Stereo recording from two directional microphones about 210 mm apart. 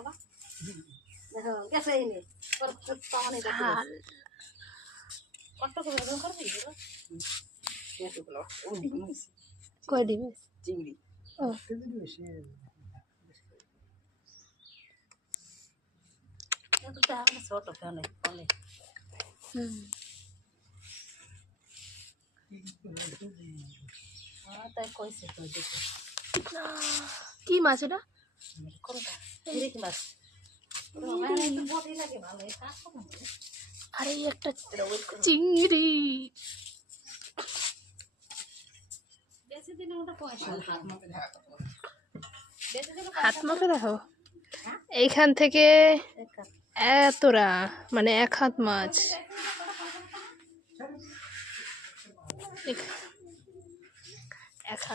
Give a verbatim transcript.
দেখো গেছে এনে পাওয়া নেই কত করে বের করবি এতগুলো ও ডিম কয় ডিম চিংড়ি ও তেল বেশি এত তো আমরা ছোট ফেলে ফলে হুম হ্যাঁ তাই কইছে তো দেখো কি মাছ এটা কোনটা কি মাছ আরে একটা চিংড়ি হাত মাপে দেখো এইখান থেকে এতটা মানে এক হাত মাছ এক হাত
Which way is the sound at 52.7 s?
Centre (ahead or behind).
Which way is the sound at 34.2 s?
20° right (ahead or behind).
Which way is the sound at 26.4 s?
10° right (ahead or behind).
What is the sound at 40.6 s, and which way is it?
Speech, 45° left (ahead or behind).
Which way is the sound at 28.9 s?
10° left (ahead or behind).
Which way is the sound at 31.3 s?
30° right (ahead or behind).